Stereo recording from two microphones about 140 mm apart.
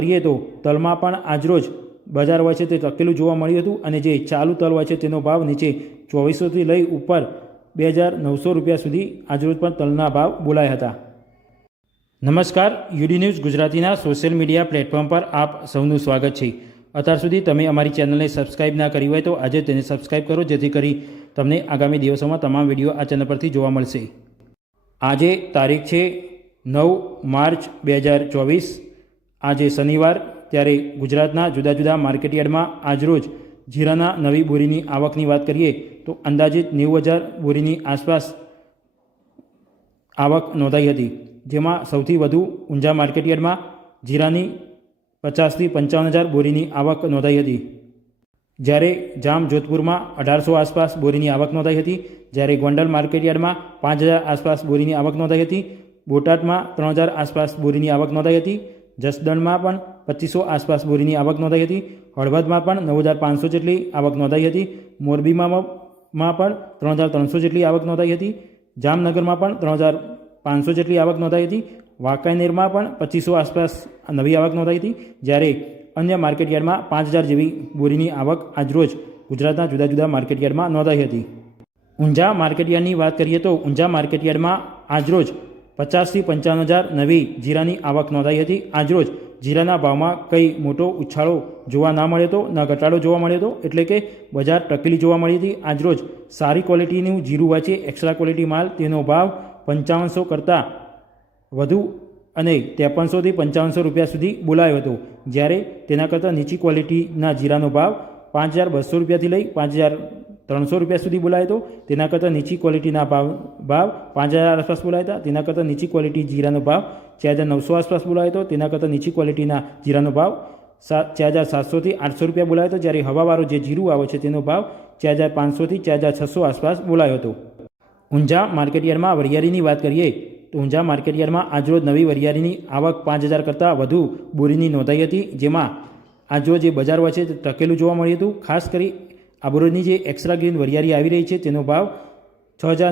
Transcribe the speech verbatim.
જોઈએ તો તલમાં પણ આજરોજ બજાર હોય છે તે તકેલું જોવા મળ્યું હતું અને જે ચાલુ તલ હોય છે તેનો ભાવ નીચે ચોવીસોથી લઈ ઉપર બે હજાર નવસો રૂપિયા સુધી આજરોજ પણ તલના ભાવ બોલાયા હતા. નમસ્કાર, યુડી ન્યૂઝ ગુજરાતીના સોશિયલ મીડિયા પ્લેટફોર્મ પર આપ સૌનું સ્વાગત છે. અત્યાર સુધી તમે અમારી ચેનલને સબસ્ક્રાઇબ ના કરી હોય તો આજે તેને સબસ્ક્રાઇબ કરો, જેથી કરી તમને આગામી દિવસોમાં તમામ વિડીયો આ ચેનલ પરથી જોવા મળશે. આજે તારીખ છે નવ માર્ચ બે હજાર ચોવીસ, આજે શનિવાર. ત્યારે ગુજરાતના જુદા જુદા માર્કેટયાર્ડમાં આજરોજ જીરાના નવી બોરીની આવકની વાત કરીએ તો અંદાજિત નેવું હજાર બોરીની આસપાસ આવક નોંધાઈ હતી, જેમાં સૌથી વધુ ઊંઝા માર્કેટયાર્ડમાં જીરાની પચાસથી પંચાવન હજાર બોરીની આવક નોંધાઈ હતી. જ્યારે જામ જોધપુરમાં અઢારસો આસપાસ બોરીની આવક નોંધાઈ હતી. જ્યારે ગોંડલ માર્કેટયાર્ડમાં પાંચ હજાર આસપાસ બોરીની આવક નોંધાઈ હતી. બોટાદમાં ત્રણ હજાર આસપાસ બોરીની આવક નોંધાઈ હતી. જસદણમાં પણ પચીસો આસપાસ બોરીની આવક નોંધાઈ હતી. હળવદમાં પણ નવ હજાર પાંચસો જેટલી આવક નોંધાઈ હતી. મોરબીમાં પણ ત્રણ હજાર ત્રણસો જેટલી આવક નોંધાઈ હતી. જામનગરમાં પણ ત્રણ હજાર પાંચસો જેટલી આવક નોંધાઈ હતી. વાંકાનેરમાં પણ પચીસો આસપાસ નવી આવક નોંધાઈ હતી. જ્યારે અન્ય માર્કેટયાર્ડમાં પાંચ હજાર જેવી બોરીની આવક આજરોજ ગુજરાતના જુદા જુદા માર્કેટયાર્ડમાં નોંધાઈ હતી. ઊંઝા માર્કેટયાર્ડની વાત કરીએ તો ઊંઝા માર્કેટયાર્ડમાં આજરોજ પચાસથી પંચાવન હજાર નવી જીરાની આવક નોંધાઈ હતી. આજરોજ જીરાના ભાવમાં કંઈ મોટો ઉછાળો જોવા ના મળ્યો હતો, ન ઘટાડો જોવા મળ્યો હતો, એટલે કે બજાર ટકેલી જોવા મળી હતી. આજરોજ સારી ક્વોલિટીનું જીરું હોય છે, એક્સ્ટ્રા ક્વોલિટી માલ, તેનો ભાવ પંચાવનસો કરતાં વધુ અને ત્રેપનસોથી પંચાવનસો રૂપિયા સુધી બોલાયો હતો. જ્યારે તેના કરતાં નીચી ક્વોલિટીના જીરાનો ભાવ પાંચ હજાર બસો રૂપિયાથી લઈ પાંચ હજાર ત્રણસો રૂપિયા સુધી બોલાયો હતો. તેના કરતાં નીચી ક્વોલિટીના ભાવ ભાવ પાંચ હજાર આસપાસ બોલાયા હતા. તેના કરતાં નીચી ક્વોલિટી જીરાનો ભાવ ચાર હજાર નવસો આસપાસ બોલાયો હતો. તેના કરતાં નીચી ક્વોલિટીના જીરાનો ભાવ સાત ચાર હજાર સાતસોથી આઠસો રૂપિયા બોલાયો હતો. જ્યારે હવાવાળો જે જીરું આવે છે તેનો ભાવ ચાર હજાર પાંચસોથી ચાર હજાર છસો આસપાસ બોલાયો હતો. ઊંઝા માર્કેટયાર્ડમાં વરિયાળીની વાત કરીએ તો ઊંઝા માર્કેટયાર્ડમાં આજરોજ નવી વરિયાળીની આવક પાંચ હજાર કરતાં વધુ બોરીની નોંધાઈ હતી. જેમાં આજરોજ જે બજાર હોય છે તે ટકેલું જોવા મળ્યું હતું. ખાસ કરી આબોરોજની જે એક્સ્ટ્રા ગ્રીન વરિયાળી આવી રહી છે તેનો ભાવ છ હજાર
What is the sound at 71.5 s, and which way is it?
A man's voice, 20° right (ahead or behind).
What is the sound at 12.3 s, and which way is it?
A man's voice, 20° right (ahead or behind).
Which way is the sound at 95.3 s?
20° right (ahead or behind).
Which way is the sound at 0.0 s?
20° right (ahead or behind).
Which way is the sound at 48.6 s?
20° right (ahead or behind).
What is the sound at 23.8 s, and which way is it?
A man's voice, 25° right (ahead or behind).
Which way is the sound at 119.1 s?
15° right (ahead or behind).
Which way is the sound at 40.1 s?
25° right (ahead or behind).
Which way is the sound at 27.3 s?
20° right (ahead or behind).